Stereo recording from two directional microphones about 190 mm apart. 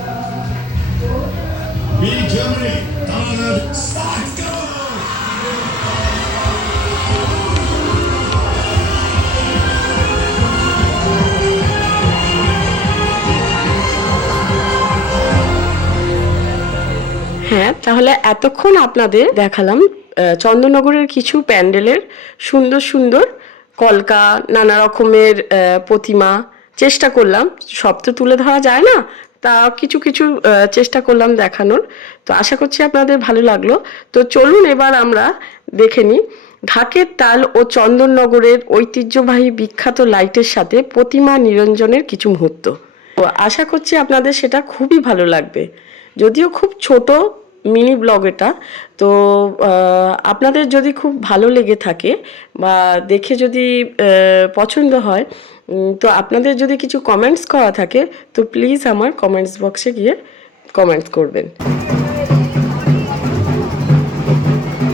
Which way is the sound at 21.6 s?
35° left (ahead or behind).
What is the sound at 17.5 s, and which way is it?
Speech, 50° left (ahead or behind).